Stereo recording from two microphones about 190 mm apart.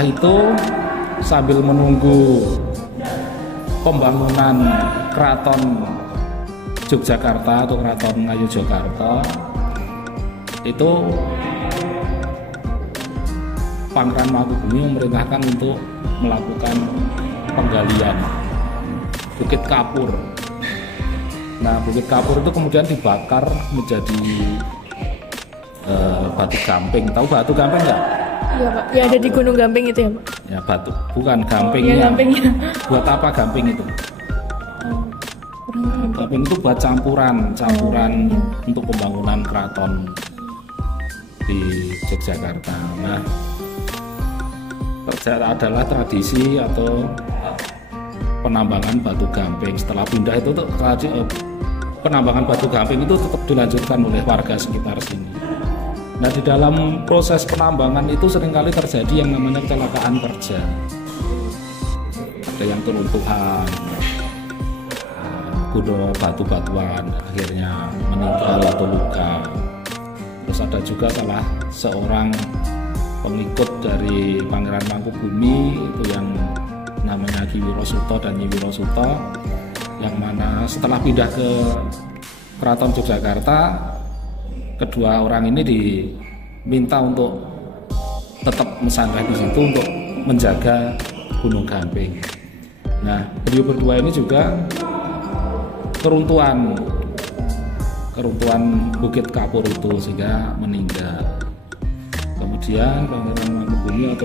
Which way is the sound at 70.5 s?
65° left (ahead or behind).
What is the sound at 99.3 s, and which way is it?
A man's voice, 65° left (ahead or behind).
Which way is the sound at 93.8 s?
65° left (ahead or behind).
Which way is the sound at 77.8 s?
70° left (ahead or behind).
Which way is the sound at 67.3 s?
Centre (ahead or behind).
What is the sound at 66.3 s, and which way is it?
Speech, 70° left (ahead or behind).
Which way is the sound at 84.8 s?
65° left (ahead or behind).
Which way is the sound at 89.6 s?
65° left (ahead or behind).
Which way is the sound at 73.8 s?
65° left (ahead or behind).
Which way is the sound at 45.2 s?
65° left (ahead or behind).